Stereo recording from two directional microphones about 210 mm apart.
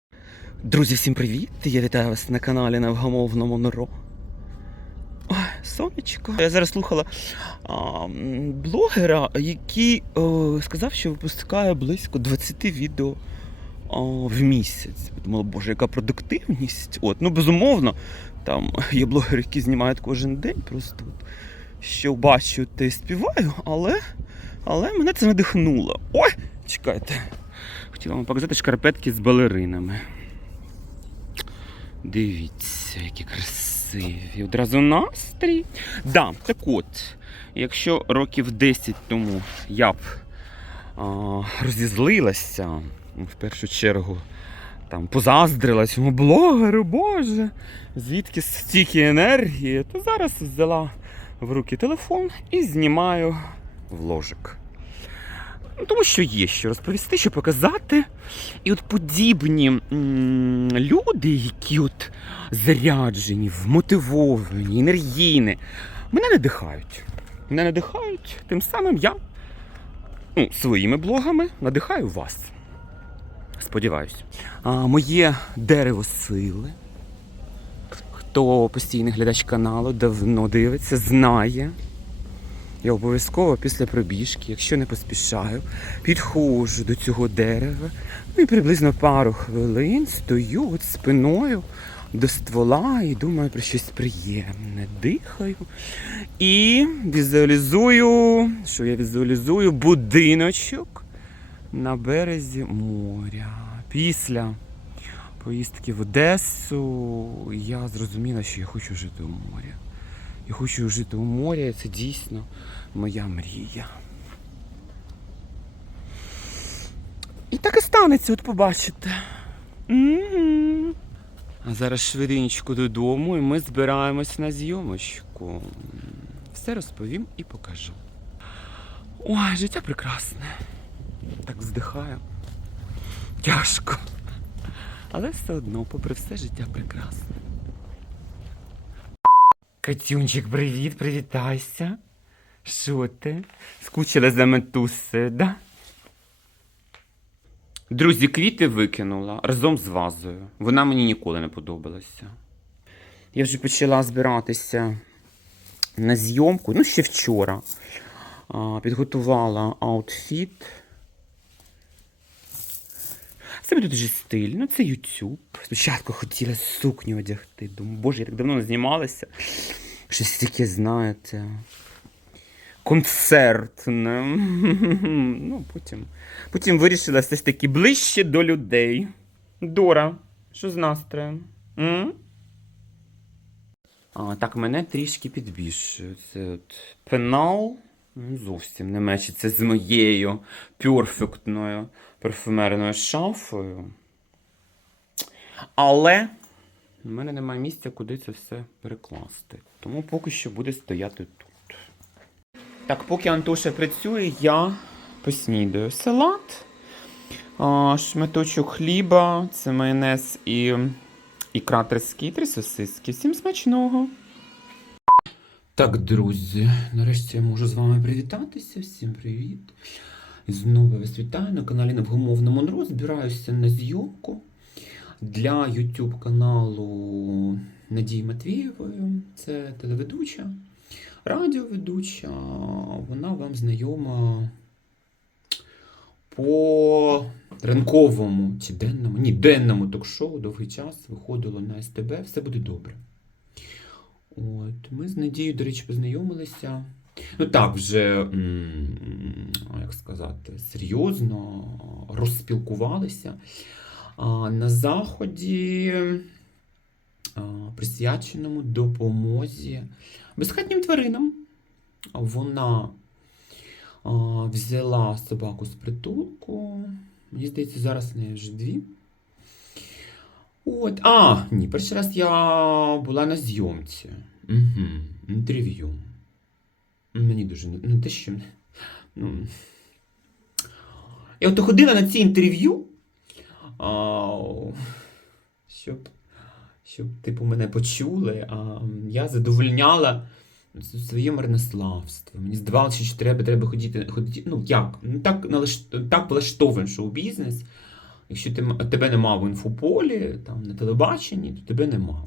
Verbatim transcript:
Друзі, всім привіт! Я вітаю вас на каналі Невгамовна Монро. Ой, сонечко. Я зараз слухала а, блогера, який а, сказав, що випускає близько двадцять відео а, в місяць. Думала, боже, яка продуктивність. От, ну, безумовно, там є блогери, які знімають кожен день, просто що бачу, те співаю, але, але мене це надихнуло. Ой, чекайте, хотіла вам показати шкарпетки з балеринами. Дивіться, які красиві. Одразу настрій. Да, так от, якщо років десять тому я б а, розізлилася, в першу чергу, там, позаздрила цьому блогеру, боже, звідки стільки енергії, то зараз взяла в руки телефон і знімаю вложик. Тому що є що розповісти, що показати. І от подібні м- люди, які от заряджені, вмотивовані, енергійні, мене надихають. Мене надихають, тим самим я ну, своїми блогами надихаю вас. Сподіваюсь. А, моє дерево сили. Хто постійний глядач каналу, давно дивиться, знає. Я обов'язково після пробіжки, якщо не поспішаю, підходжу до цього дерева, ну і приблизно пару хвилин стою от спиною до ствола і думаю про щось приємне, дихаю і візуалізую, що я візуалізую будиночок на березі моря. Після поїздки в Одесу я зрозуміла, що я хочу жити у морі. Я хочу жити у морі, це дійсно моя мрія. І так і станеться, от побачите. Mm-hmm. А зараз швиденько додому і ми збираємось на зйомочку. Все розповім і покажу. Ой, життя прекрасне. Так вздихаю. Тяжко. Але все одно, попри все, життя прекрасне. Катюнчик, привіт, привітайся. Що ти? Скучила за Матусею, да? Друзі, квіти викинула разом з вазою. Вона мені ніколи не подобалася. Я вже почала збиратися на зйомку, ну ще вчора. Підготувала аутфіт. Це буде дуже стильно, це YouTube. Спочатку хотіла сукню одягти. Думаю, боже, я так давно не знімалася. Щось таке, знаєте, концертне. Ну, потім, потім вирішила все ж таки ближче до людей. Дора, що з настроєм? М? А, так, мене трішки підбільшує. Це от пенал. Зовсім не мечиться з моєю перфектною парфумерною шафою. Але в мене немає місця, куди це все перекласти. Тому поки що буде стояти тут. Так, поки Антоша працює, я поснідаю. Салат, шматочок хліба, це майонез і ікра трески, три сосиски. Всім смачного! Так, друзі, нарешті я можу з вами привітатися. Всім привіт. Знову вас вітаю на каналі Невгомовна Монро. Збираюся на зйомку для YouTube каналу Надії Матвієвої. Це телеведуча, радіоведуча. Вона вам знайома по ранковому чи денному, ні, денному ток-шоу довгий час виходило на ес те бе. Все буде добре. От, ми з Надією, до речі, познайомилися. Ну так, вже, як сказати, серйозно розспілкувалися на заході, присвяченому допомозі безхатнім тваринам. Вона взяла собаку з притулку. Мені здається, зараз в неї вже дві. От, а, ні, перший раз я була на зйомці. Угу, інтерв'ю. Мені дуже, ну, те, що, ну, я от ходила на ці інтерв'ю, щоб, щоб, типу, мене почули, а я задовольняла своє марнославство. Мені здавалося, що треба, треба ходити, ходити, ну, як, ну, так, так влаштований шоу-бізнес. Якщо ти, тебе нема в інфополі, там, на телебаченні, то тебе нема.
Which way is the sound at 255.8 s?
45° left (ahead or behind).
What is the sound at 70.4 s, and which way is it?
Speech, 5° left (ahead or behind).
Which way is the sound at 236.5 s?
50° left (ahead or behind).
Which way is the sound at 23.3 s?
15° left (ahead or behind).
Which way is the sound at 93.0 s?
15° left (ahead or behind).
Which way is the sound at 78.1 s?
25° left (ahead or behind).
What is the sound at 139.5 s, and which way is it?
Speech, 5° left (ahead or behind).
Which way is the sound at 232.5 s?
45° left (ahead or behind).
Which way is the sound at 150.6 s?
20° left (ahead or behind).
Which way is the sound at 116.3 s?
10° left (ahead or behind).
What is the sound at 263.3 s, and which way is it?
Mantra, 50° left (ahead or behind).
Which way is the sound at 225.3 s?
50° left (ahead or behind).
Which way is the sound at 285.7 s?
45° left (ahead or behind).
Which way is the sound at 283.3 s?
45° left (ahead or behind).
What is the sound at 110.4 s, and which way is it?
Speech, 10° left (ahead or behind).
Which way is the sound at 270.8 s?
45° left (ahead or behind).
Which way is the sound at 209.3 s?
Centre (ahead or behind).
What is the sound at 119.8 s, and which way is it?
Speech, 5° left (ahead or behind).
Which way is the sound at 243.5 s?
45° left (ahead or behind).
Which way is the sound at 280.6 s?
40° left (ahead or behind).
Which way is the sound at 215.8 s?
50° left (ahead or behind).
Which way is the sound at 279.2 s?
40° left (ahead or behind).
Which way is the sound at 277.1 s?
50° left (ahead or behind).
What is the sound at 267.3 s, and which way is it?
Speech, 45° left (ahead or behind).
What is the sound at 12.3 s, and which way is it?
Speech, 10° left (ahead or behind).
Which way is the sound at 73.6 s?
10° left (ahead or behind).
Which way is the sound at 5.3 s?
15° left (ahead or behind).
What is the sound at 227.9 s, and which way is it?
Speech, 50° left (ahead or behind).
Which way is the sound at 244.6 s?
45° left (ahead or behind).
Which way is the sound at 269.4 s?
45° left (ahead or behind).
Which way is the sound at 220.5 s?
55° left (ahead or behind).